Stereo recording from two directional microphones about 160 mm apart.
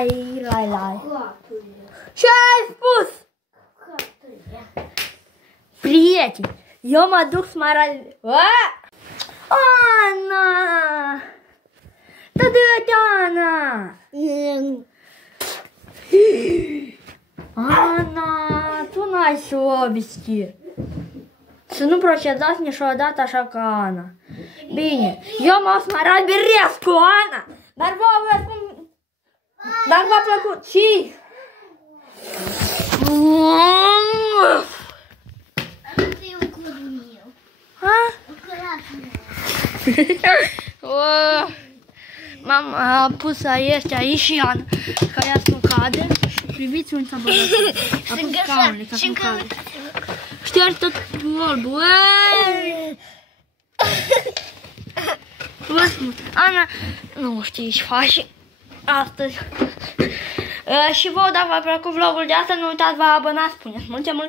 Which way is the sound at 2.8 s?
10° right (ahead or behind).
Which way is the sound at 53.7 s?
30° right (ahead or behind).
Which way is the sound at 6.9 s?
15° right (ahead or behind).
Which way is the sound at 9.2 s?
10° right (ahead or behind).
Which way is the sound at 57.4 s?
25° right (ahead or behind).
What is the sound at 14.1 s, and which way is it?
A child's voice, 40° right (ahead or behind).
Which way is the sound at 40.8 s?
10° left (ahead or behind).